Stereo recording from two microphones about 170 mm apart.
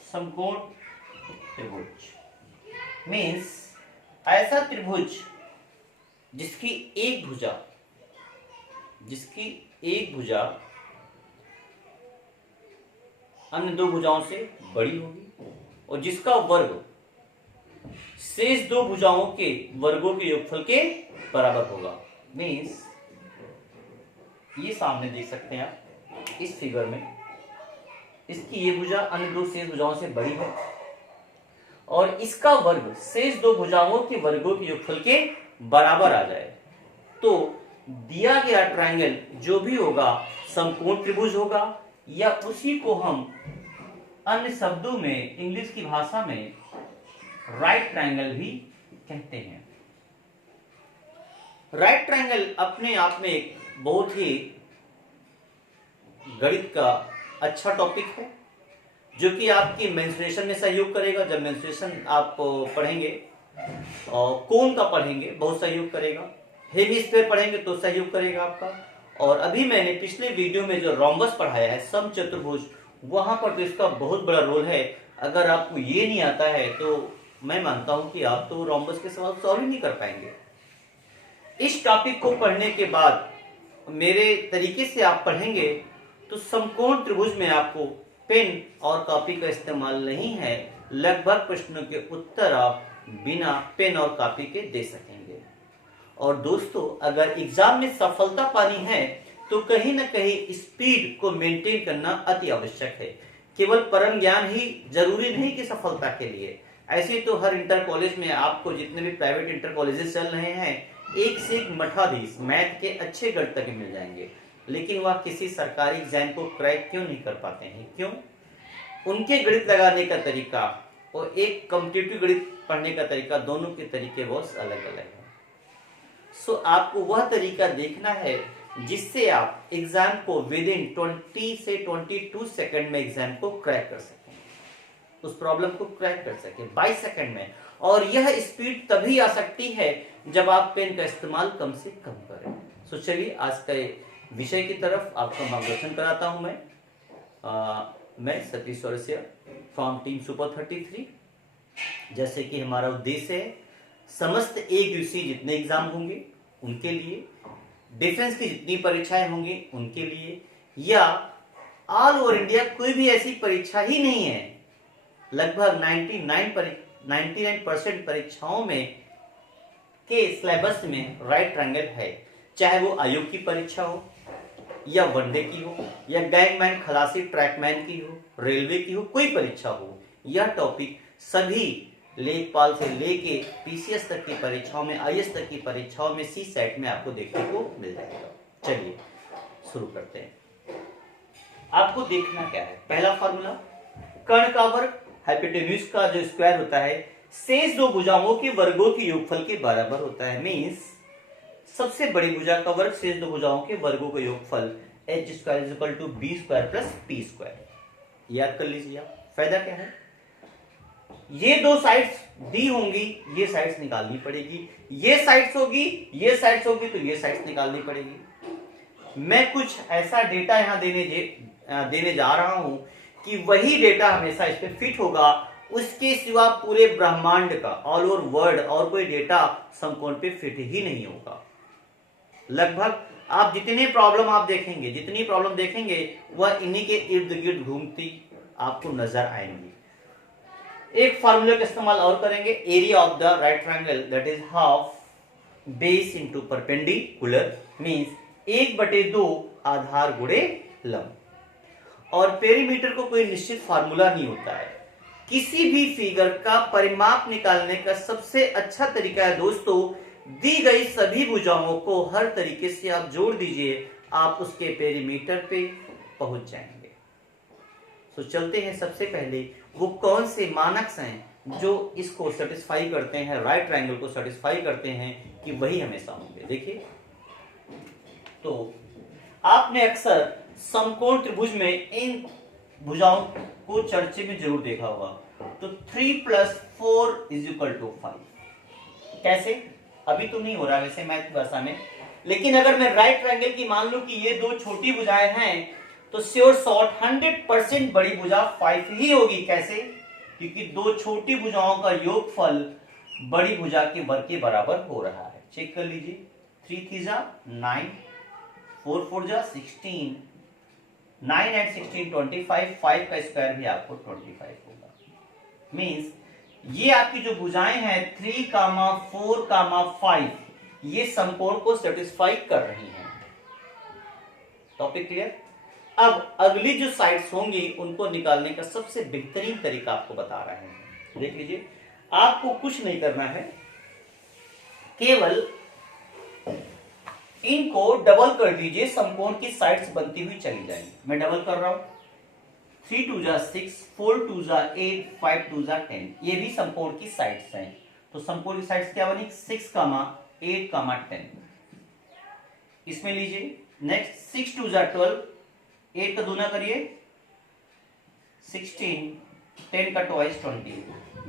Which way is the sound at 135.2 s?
25° left (ahead or behind).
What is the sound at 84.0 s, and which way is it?
Speech, 25° left (ahead or behind).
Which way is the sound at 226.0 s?
25° left (ahead or behind).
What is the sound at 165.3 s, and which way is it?
Speech, 20° left (ahead or behind).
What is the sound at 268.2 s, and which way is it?
Speech, 20° left (ahead or behind).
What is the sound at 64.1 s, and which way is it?
Speech, 25° left (ahead or behind).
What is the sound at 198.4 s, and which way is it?
Speech, 20° left (ahead or behind).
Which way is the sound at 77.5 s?
20° left (ahead or behind).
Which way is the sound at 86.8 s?
25° left (ahead or behind).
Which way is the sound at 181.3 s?
20° left (ahead or behind).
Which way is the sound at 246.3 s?
20° left (ahead or behind).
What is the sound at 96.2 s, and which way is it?
A man's voice, 25° left (ahead or behind).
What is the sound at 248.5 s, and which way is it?
Speech, 15° left (ahead or behind).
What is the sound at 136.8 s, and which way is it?
Speech, 25° left (ahead or behind).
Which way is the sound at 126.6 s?
25° left (ahead or behind).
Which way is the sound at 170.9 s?
30° left (ahead or behind).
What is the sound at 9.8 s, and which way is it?
Speech, 30° left (ahead or behind).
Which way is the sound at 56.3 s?
25° left (ahead or behind).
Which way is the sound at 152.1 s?
20° left (ahead or behind).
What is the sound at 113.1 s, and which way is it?
Speech, 20° left (ahead or behind).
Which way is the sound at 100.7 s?
20° left (ahead or behind).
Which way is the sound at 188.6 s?
20° left (ahead or behind).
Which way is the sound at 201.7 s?
15° left (ahead or behind).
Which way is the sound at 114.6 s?
20° left (ahead or behind).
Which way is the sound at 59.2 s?
25° left (ahead or behind).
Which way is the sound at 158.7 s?
25° left (ahead or behind).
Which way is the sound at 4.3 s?
25° left (ahead or behind).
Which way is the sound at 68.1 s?
25° left (ahead or behind).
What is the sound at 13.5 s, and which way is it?
A man's voice, 30° left (ahead or behind).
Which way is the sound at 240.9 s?
20° left (ahead or behind).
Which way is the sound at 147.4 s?
20° left (ahead or behind).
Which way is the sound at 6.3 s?
35° left (ahead or behind).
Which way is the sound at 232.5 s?
20° left (ahead or behind).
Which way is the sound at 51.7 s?
25° left (ahead or behind).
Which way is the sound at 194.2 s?
10° left (ahead or behind).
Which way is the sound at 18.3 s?
30° left (ahead or behind).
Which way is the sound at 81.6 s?
20° left (ahead or behind).